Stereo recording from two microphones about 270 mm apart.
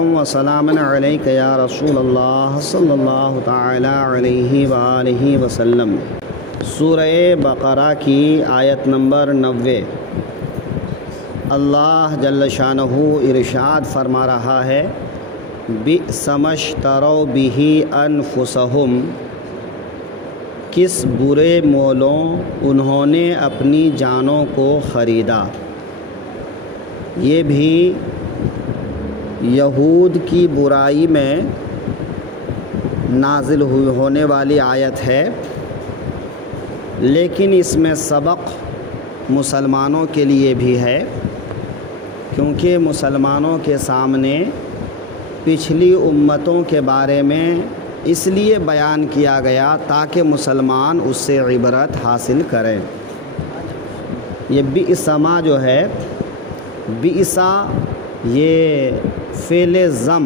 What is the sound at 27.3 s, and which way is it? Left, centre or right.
Speech, left.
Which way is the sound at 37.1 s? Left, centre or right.
Left.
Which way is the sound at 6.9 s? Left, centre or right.
Left.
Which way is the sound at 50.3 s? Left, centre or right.
Left.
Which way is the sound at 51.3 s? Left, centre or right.
Left.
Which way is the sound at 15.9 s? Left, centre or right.
Left.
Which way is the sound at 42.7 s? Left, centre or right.
Left.